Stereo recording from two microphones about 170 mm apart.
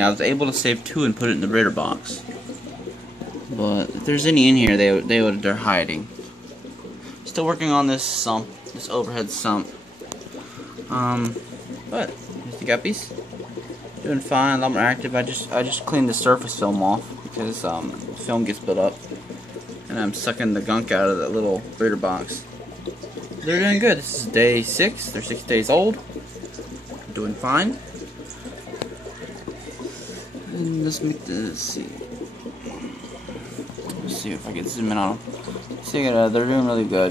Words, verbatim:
I was able to save two and put it in the Ritter box. But if there's any in here, they they would they're hiding. Still working on this sump, this overhead sump. Um, but here's the guppies. Doing fine, a lot more active. I just I just cleaned the surface film off because um film gets built up, and I'm sucking the gunk out of that little Ritter box. They're doing good. This is day six. They're six days old. Doing fine. And let's make this. Let's see. Let's see if I can zoom in on them. See, uh, they're doing really good.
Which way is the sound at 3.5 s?
15° left (ahead or behind).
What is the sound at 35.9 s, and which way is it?
Speech, 30° left (ahead or behind).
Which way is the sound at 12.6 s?
5° right (ahead or behind).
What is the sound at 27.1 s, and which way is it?
Speech, 15° right (ahead or behind).